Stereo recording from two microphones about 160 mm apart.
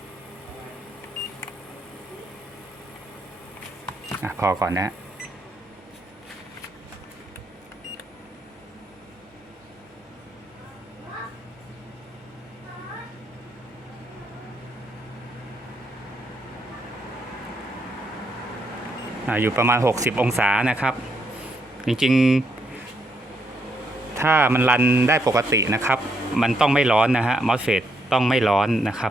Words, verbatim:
อ่ะพอก่อนนะอยู่ประมาณหกสิบองศานะครับจริงๆถ้ามันรันได้ปกตินะครับมันต้องไม่ร้อนนะฮะมอสเฟตต้องไม่ร้อนนะครับ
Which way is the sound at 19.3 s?
15° right (ahead or behind).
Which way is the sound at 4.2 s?
15° right (ahead or behind).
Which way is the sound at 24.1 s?
15° right (ahead or behind).